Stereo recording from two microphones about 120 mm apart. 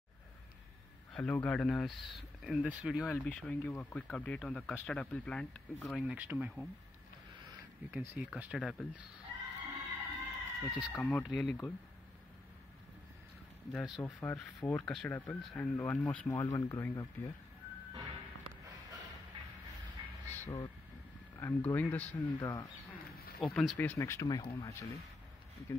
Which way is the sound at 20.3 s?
20° left (ahead or behind).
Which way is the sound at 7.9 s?
20° right (ahead or behind).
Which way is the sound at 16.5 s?
25° left (ahead or behind).